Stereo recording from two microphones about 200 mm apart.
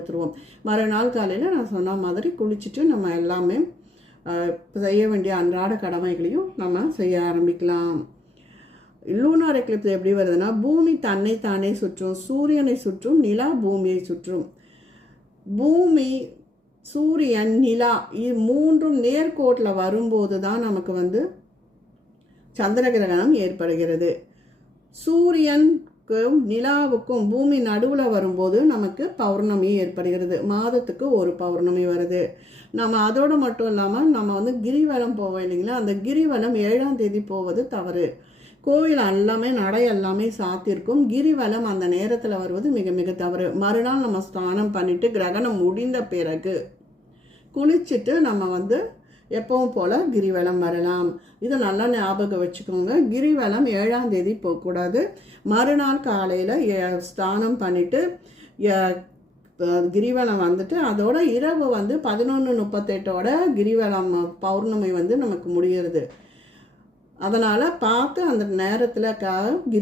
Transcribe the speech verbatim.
எடுத்துருவோம். மறுநாள் காலையில் நான் சொன்ன மாதிரி குளிச்சுட்டு நம்ம எல்லாமே செய்ய வேண்டிய அன்றாட கடமைகளையும் நம்ம செய்ய ஆரம்பிக்கலாம். லூனார் எக்லிப்ஸ் எப்படி வருதுன்னா, பூமி தன்னை தானே சுற்றும், சூரியனை சுற்றும், நிலா பூமியை சுற்றும். பூமி, சூரியன், நிலா இது மூன்றும் நேர்கோட்டில் வரும்போது தான் நமக்கு வந்து சந்திர கிரகணம் ஏற்படுகிறது. சூரியனுக்கும் நிலாவுக்கும் பூமி நடுவில் வரும்போது நமக்கு பௌர்ணமி ஏற்படுகிறது. மாதத்துக்கு ஒரு பௌர்ணமி வருது. நம்ம அதோடு மட்டும் இல்லாமல் நம்ம வந்து கிரிவலம் போவோம் இல்லைங்களா, அந்த கிரிவலம் ஏழாம் தேதி போவது தவறு. கோவில் எல்லாமே நடை எல்லாமே சாத்திருக்கும். கிரிவலம் அந்த நேரத்தில் வருவது மிக மிக தவறு. மறுநாள் நம்ம ஸ்நானம் பண்ணிவிட்டு கிரகணம் முடிந்த பிறகு குளிச்சுட்டு நம்ம வந்து எப்பவும் போல் கிரிவலம் வரலாம். இதை நல்லா ஞாபகம் வச்சுக்கோங்க. கிரிவலம் ஏழாம் தேதி போகக்கூடாது. மறுநாள் காலையில் ஸ்நானம் பண்ணிவிட்டு கிரிவலம் வந்துட்டு அதோட இரவு வந்து பதினொன்று முப்பத்தெட்டோட கிரிவலம் பௌர்ணமி வந்து நமக்கு முடிகிறது. அதனால் பார்த்து அந்த நேரத்தில்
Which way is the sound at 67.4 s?
30° right (ahead or behind).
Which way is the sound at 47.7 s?
35° right (ahead or behind).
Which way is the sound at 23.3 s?
30° right (ahead or behind).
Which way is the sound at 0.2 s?
30° right (ahead or behind).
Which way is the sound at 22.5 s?
30° right (ahead or behind).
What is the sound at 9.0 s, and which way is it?
A woman's voice, 30° right (ahead or behind).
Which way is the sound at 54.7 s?
35° right (ahead or behind).